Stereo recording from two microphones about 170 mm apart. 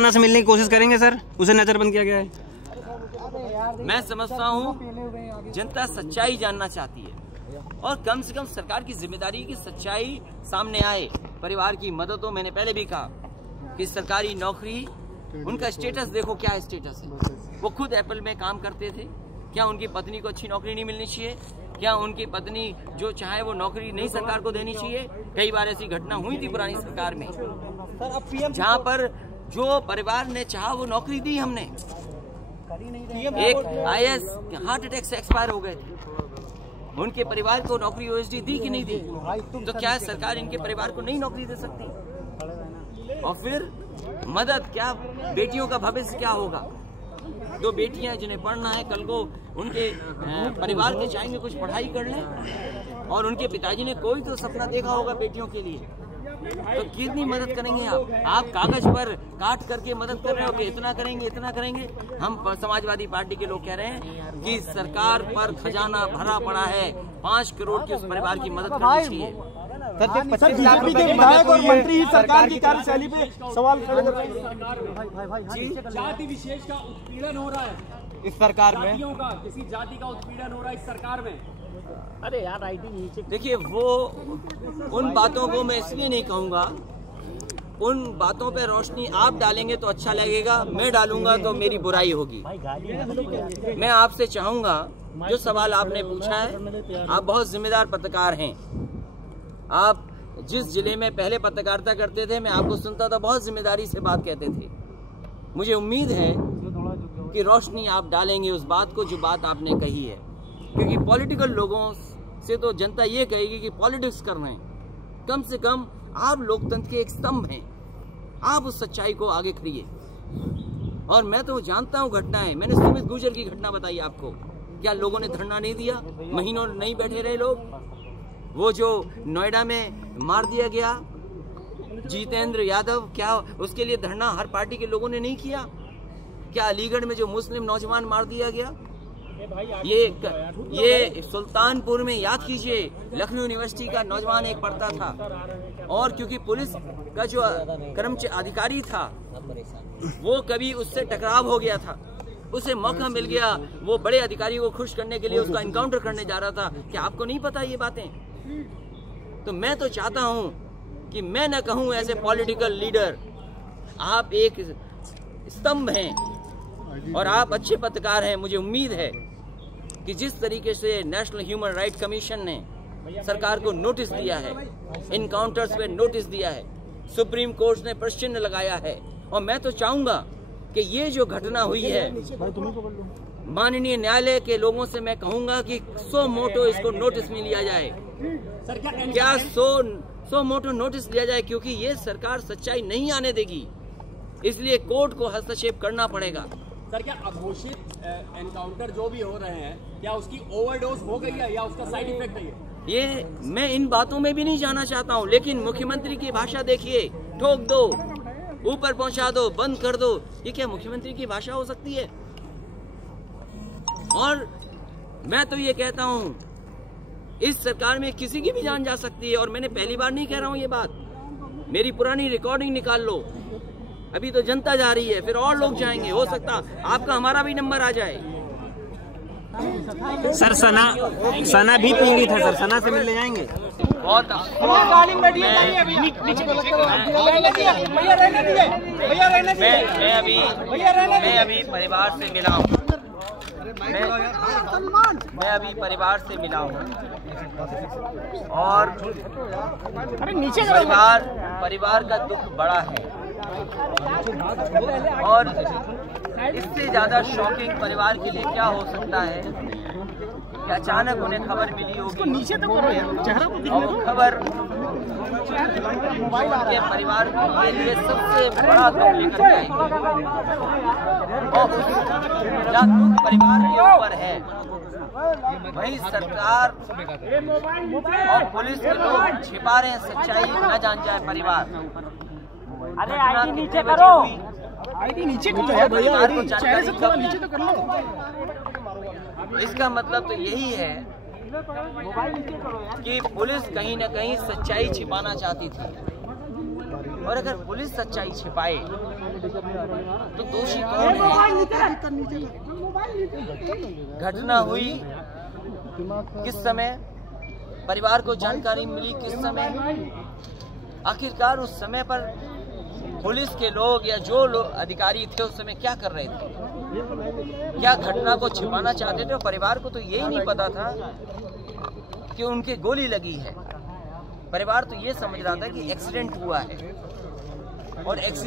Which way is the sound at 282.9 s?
10° left (ahead or behind).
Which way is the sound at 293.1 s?
25° right (ahead or behind).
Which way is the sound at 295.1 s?
30° right (ahead or behind).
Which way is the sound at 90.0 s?
35° right (ahead or behind).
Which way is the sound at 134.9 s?
10° right (ahead or behind).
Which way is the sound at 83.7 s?
10° right (ahead or behind).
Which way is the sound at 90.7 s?
20° right (ahead or behind).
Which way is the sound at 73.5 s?
25° left (ahead or behind).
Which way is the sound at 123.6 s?
25° right (ahead or behind).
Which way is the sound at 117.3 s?
15° right (ahead or behind).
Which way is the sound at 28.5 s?
15° right (ahead or behind).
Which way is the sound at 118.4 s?
20° right (ahead or behind).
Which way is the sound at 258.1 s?
20° right (ahead or behind).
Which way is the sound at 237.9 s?
60° right (ahead or behind).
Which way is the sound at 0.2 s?
55° left (ahead or behind).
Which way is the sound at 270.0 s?
10° right (ahead or behind).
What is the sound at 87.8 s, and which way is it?
Speech, 35° right (ahead or behind).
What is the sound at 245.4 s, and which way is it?
Speech, 20° right (ahead or behind).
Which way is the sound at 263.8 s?
25° right (ahead or behind).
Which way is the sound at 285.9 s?
20° right (ahead or behind).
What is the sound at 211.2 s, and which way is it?
Speech, centre (ahead or behind).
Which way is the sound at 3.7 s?
Centre (ahead or behind).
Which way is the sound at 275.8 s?
20° right (ahead or behind).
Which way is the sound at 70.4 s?
25° left (ahead or behind).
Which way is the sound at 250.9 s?
20° right (ahead or behind).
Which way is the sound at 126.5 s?
30° right (ahead or behind).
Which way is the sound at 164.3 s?
10° right (ahead or behind).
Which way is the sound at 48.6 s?
10° right (ahead or behind).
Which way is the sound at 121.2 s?
20° right (ahead or behind).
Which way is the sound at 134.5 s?
20° right (ahead or behind).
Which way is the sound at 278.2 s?
25° right (ahead or behind).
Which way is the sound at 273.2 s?
25° right (ahead or behind).